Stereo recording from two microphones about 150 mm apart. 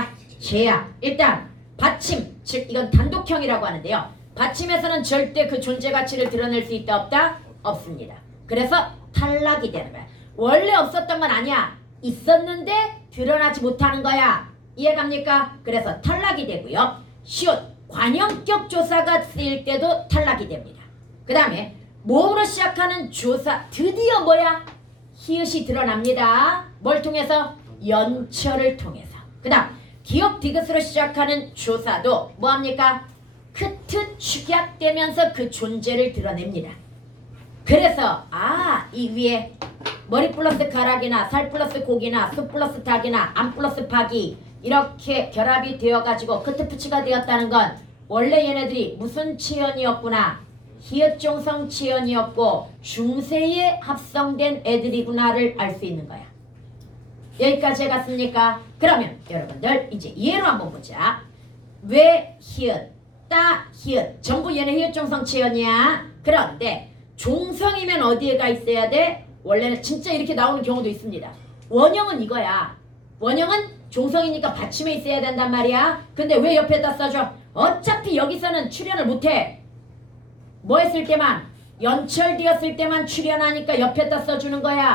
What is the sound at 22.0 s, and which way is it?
A woman's voice, 35° left (ahead or behind).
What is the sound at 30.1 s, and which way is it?
A woman's voice, 35° left (ahead or behind).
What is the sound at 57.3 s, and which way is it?
A woman's voice, 35° left (ahead or behind).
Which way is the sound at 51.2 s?
40° left (ahead or behind).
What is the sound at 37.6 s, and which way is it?
A woman's voice, 35° left (ahead or behind).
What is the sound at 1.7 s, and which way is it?
A woman's voice, 35° left (ahead or behind).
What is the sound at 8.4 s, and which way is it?
A woman's voice, 35° left (ahead or behind).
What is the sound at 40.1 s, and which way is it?
A woman's voice, 35° left (ahead or behind).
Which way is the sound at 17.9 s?
35° left (ahead or behind).